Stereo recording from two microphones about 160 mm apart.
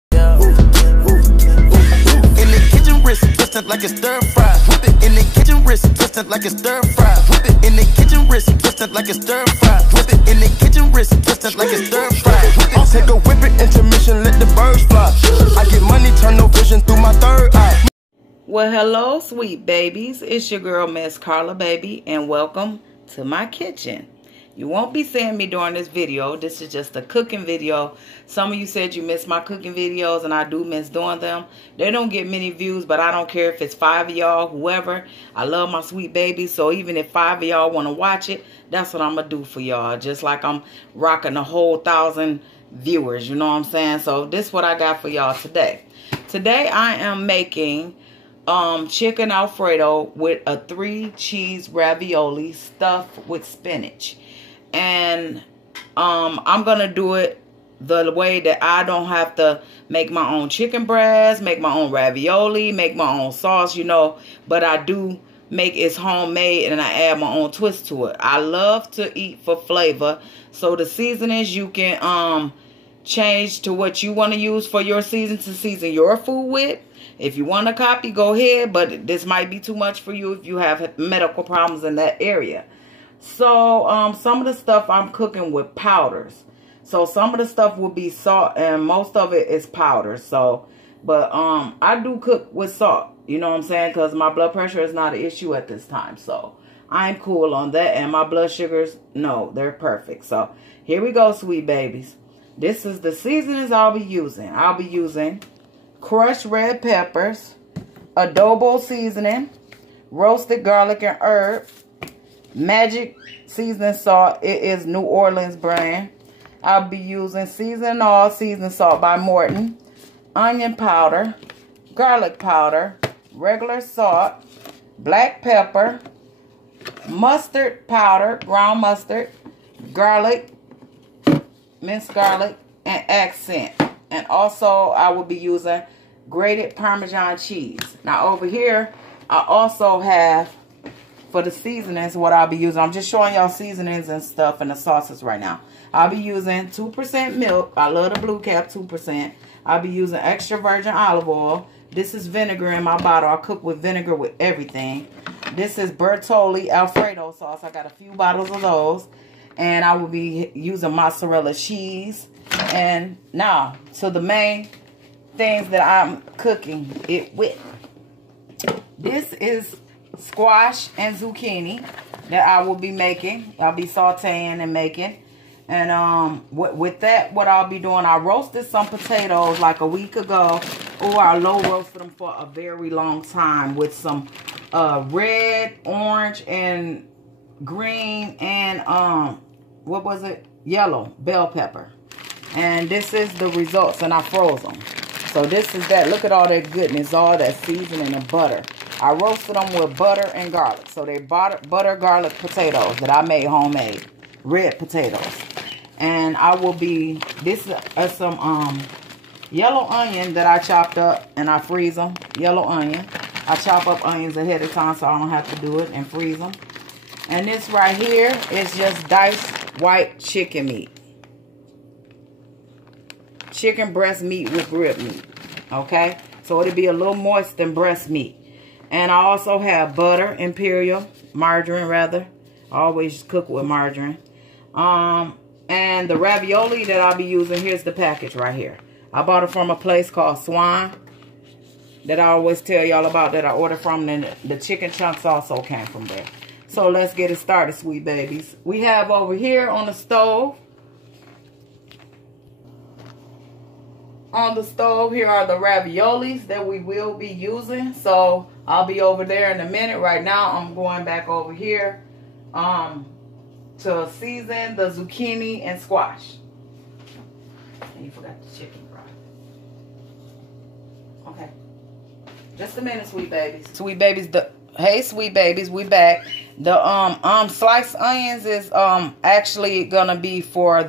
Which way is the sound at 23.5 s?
35° right (ahead or behind).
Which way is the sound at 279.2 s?
40° right (ahead or behind).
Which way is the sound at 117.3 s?
25° right (ahead or behind).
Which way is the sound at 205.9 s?
40° right (ahead or behind).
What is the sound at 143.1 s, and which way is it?
Speech, 45° right (ahead or behind).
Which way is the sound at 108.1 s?
25° right (ahead or behind).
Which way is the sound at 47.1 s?
35° right (ahead or behind).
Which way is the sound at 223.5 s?
55° right (ahead or behind).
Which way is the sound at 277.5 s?
40° right (ahead or behind).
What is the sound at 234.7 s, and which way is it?
Speech, 50° right (ahead or behind).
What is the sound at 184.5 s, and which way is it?
Speech, 40° right (ahead or behind).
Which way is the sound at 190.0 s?
40° right (ahead or behind).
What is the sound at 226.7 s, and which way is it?
Speech, 60° right (ahead or behind).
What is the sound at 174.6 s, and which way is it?
Speech, 35° right (ahead or behind).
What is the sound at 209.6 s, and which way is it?
Speech, 40° right (ahead or behind).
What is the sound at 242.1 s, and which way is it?
Speech, 55° right (ahead or behind).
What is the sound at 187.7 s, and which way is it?
Speech, 45° right (ahead or behind).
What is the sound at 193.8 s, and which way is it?
Speech, 40° right (ahead or behind).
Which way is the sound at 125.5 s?
25° right (ahead or behind).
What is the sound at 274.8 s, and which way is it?
Speech, 25° right (ahead or behind).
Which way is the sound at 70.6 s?
40° right (ahead or behind).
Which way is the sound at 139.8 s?
30° right (ahead or behind).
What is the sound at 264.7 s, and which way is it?
Speech, 35° left (ahead or behind).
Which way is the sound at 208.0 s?
45° right (ahead or behind).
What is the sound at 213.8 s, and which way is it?
Speech, 55° right (ahead or behind).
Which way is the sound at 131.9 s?
40° right (ahead or behind).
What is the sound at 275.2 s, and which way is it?
Speech, 40° right (ahead or behind).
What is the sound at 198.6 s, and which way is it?
Crumpling, 45° right (ahead or behind).